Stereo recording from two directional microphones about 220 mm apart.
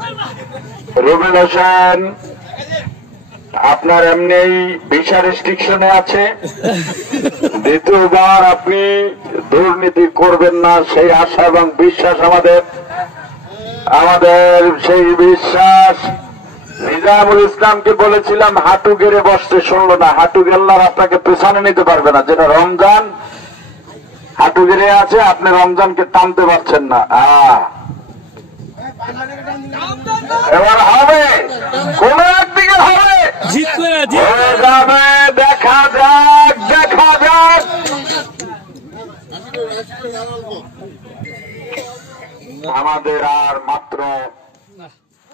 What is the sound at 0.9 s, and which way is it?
A man's voice, 40° right (ahead or behind).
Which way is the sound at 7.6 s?
35° right (ahead or behind).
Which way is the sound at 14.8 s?
20° right (ahead or behind).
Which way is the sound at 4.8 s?
45° right (ahead or behind).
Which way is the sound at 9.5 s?
40° right (ahead or behind).